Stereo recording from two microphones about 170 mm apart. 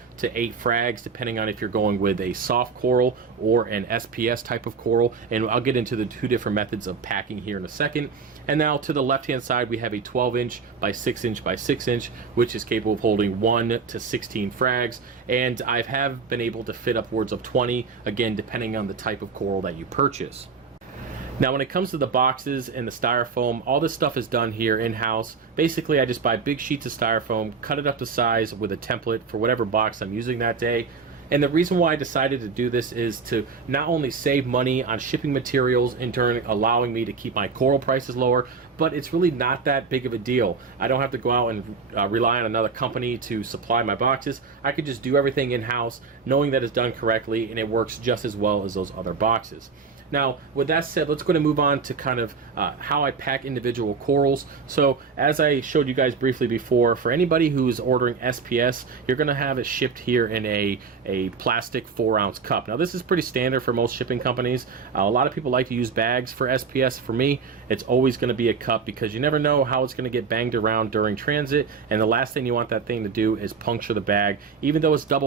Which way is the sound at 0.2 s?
50° right (ahead or behind).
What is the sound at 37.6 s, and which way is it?
Speech, 55° right (ahead or behind).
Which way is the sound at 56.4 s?
55° right (ahead or behind).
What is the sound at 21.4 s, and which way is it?
Speech, 55° right (ahead or behind).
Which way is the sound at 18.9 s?
50° right (ahead or behind).